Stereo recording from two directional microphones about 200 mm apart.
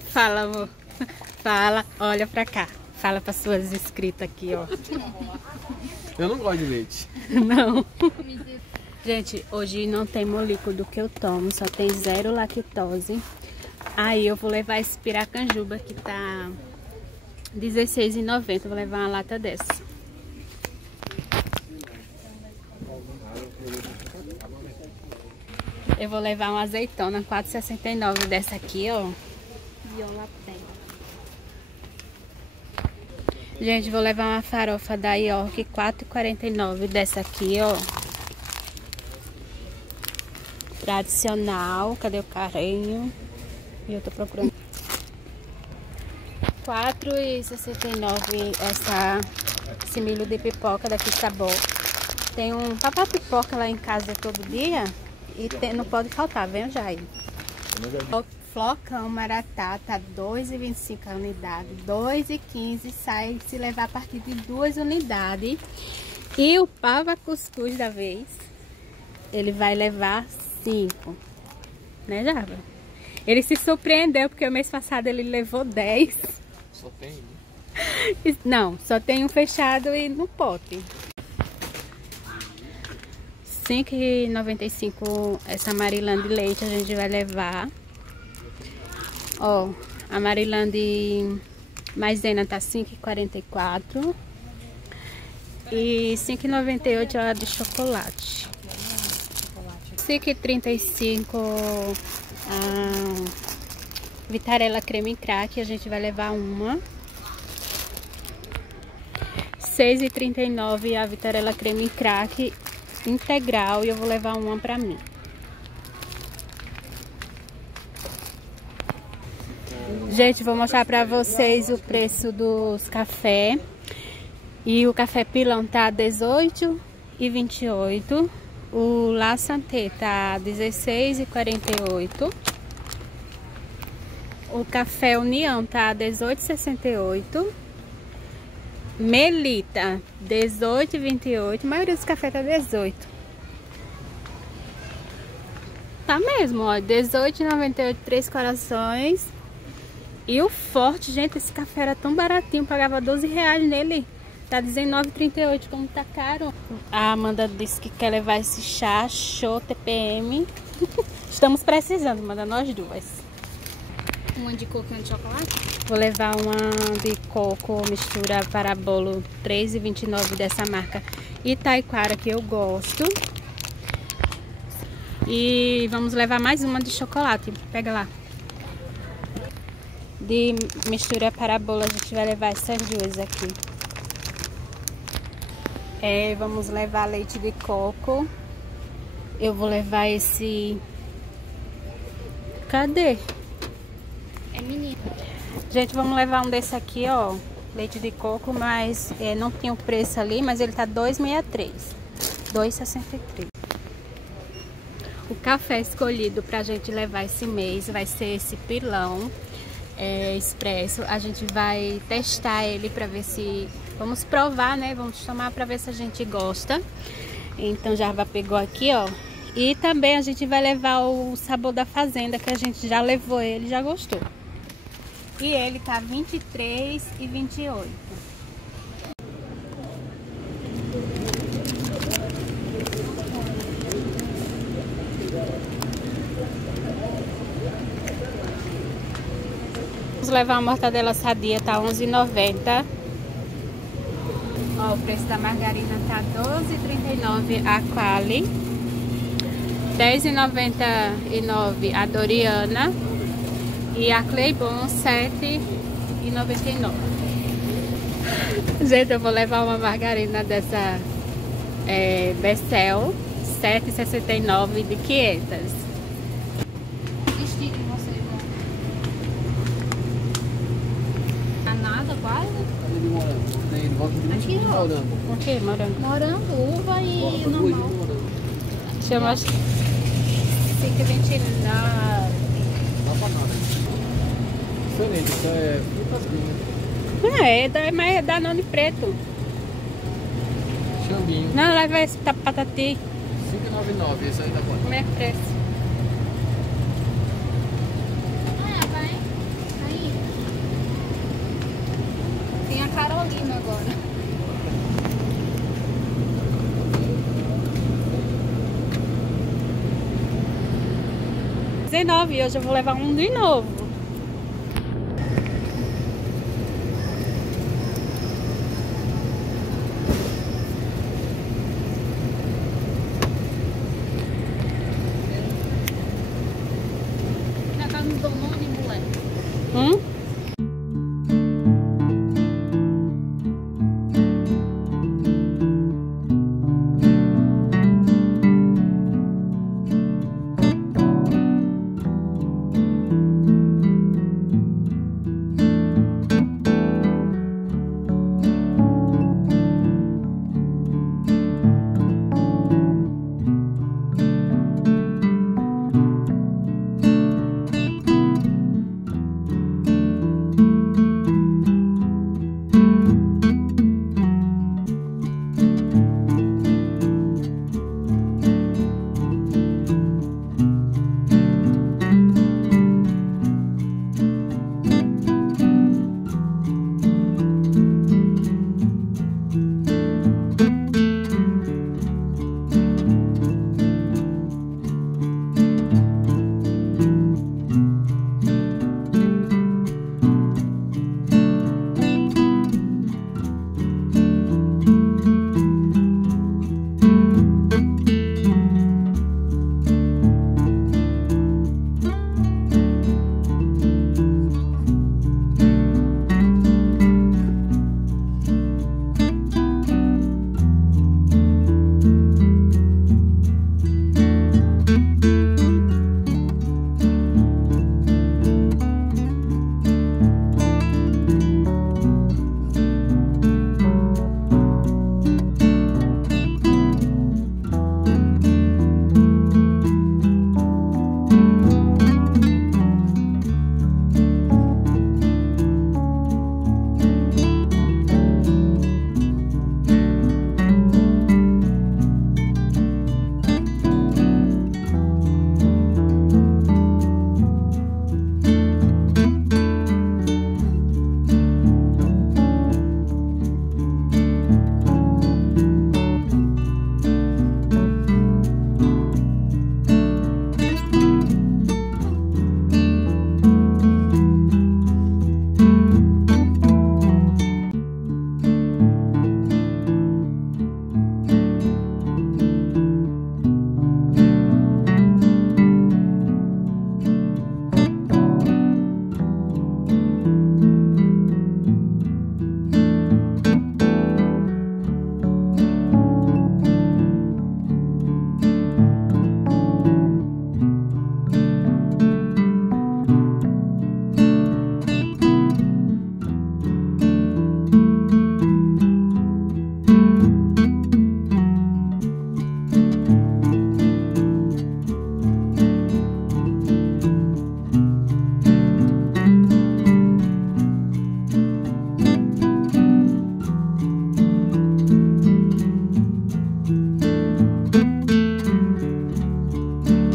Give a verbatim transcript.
Fala, amor. Fala, olha pra cá. Fala para suas inscritas aqui, ó. Eu não gosto de leite. Não. Gente, hoje não tem líquido que eu tomo, só tem zero lactose. Aí eu vou levar esse piracanjuba que tá dezesseis reais e noventa centavos. Vou levar uma lata dessa. Eu vou levar uma azeitona quatro reais e sessenta e nove centavos dessa aqui, ó. Viola Pé. Gente, vou levar uma farofa da York quatro reais e quarenta e nove centavos dessa aqui, ó. Tradicional. Cadê o carrinho? E eu tô procurando. quatro reais e sessenta e nove centavos essa, esse milho de pipoca daqui tá bom. Tem um papá pipoca lá em casa todo dia e tem, não pode faltar, vem já aí. Flocão Maratá tá dois reais e vinte e cinco centavos a unidade, dois reais e quinze centavos, sai se levar a partir de duas unidades. E o pava cuscuz da vez, ele vai levar cinco, né, Java? Ele se surpreendeu porque o mês passado ele levou dez. Só tem um? Não, só tem um fechado e no pote. cinco reais e noventa e cinco centavos essa Maryland de leite a gente vai levar. Ó, a Maryland maisena tá cinco reais e quarenta e quatro centavos. E cinco reais e noventa e oito centavos a de chocolate. cinco reais e trinta e cinco centavos a Vitarella creme crack, a gente vai levar uma. seis reais e trinta e nove centavos a Vitarella creme crack integral e eu vou levar uma pra mim. Gente, vou mostrar pra vocês o preço dos café. E o café pilão tá dezoito reais e vinte e oito centavos. O La Santé tá dezesseis reais e quarenta e oito centavos. O café União tá dezoito reais e sessenta e oito centavos. Melita dezoito reais e vinte e oito centavos. A maioria dos cafés tá dezoito. Tá mesmo, ó, dezoito reais e noventa e oito centavos, três corações. E o Forte, gente, esse café era tão baratinho, pagava doze reais nele. Tá dezenove reais e trinta e oito centavos, como tá caro. A Amanda disse que quer levar esse chá, show T P M. Estamos precisando, manda nós duas. Uma de coco e uma de chocolate? Vou levar uma de coco, mistura para bolo, três reais e vinte e nove centavos dessa marca Itaiquara, que eu gosto. E vamos levar mais uma de chocolate, pega lá. De mistura para bolo, a gente vai levar essas duas aqui. É, vamos levar leite de coco. Eu vou levar esse... Cadê? É menino. Gente, vamos levar um desse aqui, ó. Leite de coco, mas é, não tinha o preço ali, mas ele tá dois reais e sessenta e três centavos. dois reais e sessenta e três centavos. O café escolhido pra gente levar esse mês vai ser esse pilão. É, expresso, a gente vai testar ele para ver se vamos provar, né? Vamos tomar para ver se a gente gosta. Então já pegou aqui, ó. E também a gente vai levar o sabor da fazenda, que a gente já levou ele, já gostou. E ele tá vinte e três reais e vinte e oito centavos. Vamos levar uma mortadela sadia, tá onze reais e noventa centavos. Ó, o preço da margarina tá doze reais e trinta e nove centavos a Quali, dez reais e noventa e nove centavos a Doriana e a Claybon sete reais e noventa e nove centavos. Gente, eu vou levar uma margarina dessa é, Becel, sete reais e sessenta e nove centavos de quinhentas. Vestidinho vocês, ó. Tá nada quase. Cadê de morango? Tem, ele volta de aqui, ó. Morango. O que? Morango? Morango, uva e volta normal. Chama acho que tem que ventilar. Não dá pra nada. Excelente, isso é frutas. É, é, mas é Danone preto. Chambinho. Não, leva esse patati. cinco e noventa e nove, esse aí dá quanto? Como é preço? Ah, vai. Aí. Tem a Carolina agora. dezenove, hoje eu vou levar um de novo. Já tá no Danone, moleque. Hum?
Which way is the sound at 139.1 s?
Centre (ahead or behind).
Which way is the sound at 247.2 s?
Centre (ahead or behind).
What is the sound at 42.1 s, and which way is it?
Speech, 5° right (ahead or behind).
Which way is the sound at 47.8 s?
10° left (ahead or behind).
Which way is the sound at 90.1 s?
5° left (ahead or behind).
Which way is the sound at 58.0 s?
10° left (ahead or behind).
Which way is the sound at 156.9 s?
5° left (ahead or behind).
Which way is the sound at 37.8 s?
20° left (ahead or behind).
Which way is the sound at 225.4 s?
15° right (ahead or behind).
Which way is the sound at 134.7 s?
5° right (ahead or behind).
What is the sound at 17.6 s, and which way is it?
Speech, 10° left (ahead or behind).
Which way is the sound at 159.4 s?
5° left (ahead or behind).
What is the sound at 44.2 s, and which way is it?
Speech, 15° right (ahead or behind).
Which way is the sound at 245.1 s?
15° right (ahead or behind).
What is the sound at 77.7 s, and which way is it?
Speech, 5° left (ahead or behind).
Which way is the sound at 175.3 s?
Centre (ahead or behind).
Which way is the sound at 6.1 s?
5° right (ahead or behind).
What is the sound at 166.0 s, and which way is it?
Speech, 10° left (ahead or behind).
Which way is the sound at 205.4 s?
5° left (ahead or behind).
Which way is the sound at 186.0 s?
10° right (ahead or behind).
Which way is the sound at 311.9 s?
5° left (ahead or behind).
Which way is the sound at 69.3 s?
15° left (ahead or behind).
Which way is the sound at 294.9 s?
5° right (ahead or behind).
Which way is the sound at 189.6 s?
5° right (ahead or behind).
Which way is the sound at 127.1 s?
5° left (ahead or behind).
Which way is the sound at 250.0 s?
Centre (ahead or behind).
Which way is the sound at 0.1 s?
Centre (ahead or behind).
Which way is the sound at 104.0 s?
5° left (ahead or behind).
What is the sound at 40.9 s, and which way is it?
Speech, 5° left (ahead or behind).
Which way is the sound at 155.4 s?
25° left (ahead or behind).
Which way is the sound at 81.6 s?
55° left (ahead or behind).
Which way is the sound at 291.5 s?
5° left (ahead or behind).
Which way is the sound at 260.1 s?
Centre (ahead or behind).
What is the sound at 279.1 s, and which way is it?
Speech, 5° right (ahead or behind).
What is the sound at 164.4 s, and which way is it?
Speech, 55° left (ahead or behind).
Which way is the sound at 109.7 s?
5° left (ahead or behind).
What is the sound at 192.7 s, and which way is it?
Speech, 5° left (ahead or behind).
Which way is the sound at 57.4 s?
20° left (ahead or behind).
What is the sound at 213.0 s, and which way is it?
A woman's voice, centre (ahead or behind).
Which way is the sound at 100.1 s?
5° left (ahead or behind).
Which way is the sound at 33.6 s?
5° right (ahead or behind).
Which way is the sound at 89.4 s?
15° left (ahead or behind).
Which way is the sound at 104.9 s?
Centre (ahead or behind).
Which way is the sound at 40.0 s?
20° left (ahead or behind).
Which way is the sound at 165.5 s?
30° left (ahead or behind).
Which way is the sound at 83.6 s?
5° left (ahead or behind).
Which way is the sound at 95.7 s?
5° left (ahead or behind).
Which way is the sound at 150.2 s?
10° left (ahead or behind).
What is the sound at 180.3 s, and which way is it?
Speech, 5° left (ahead or behind).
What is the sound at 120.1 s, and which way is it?
Speech, 10° left (ahead or behind).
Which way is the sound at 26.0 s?
Centre (ahead or behind).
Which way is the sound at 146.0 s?
5° left (ahead or behind).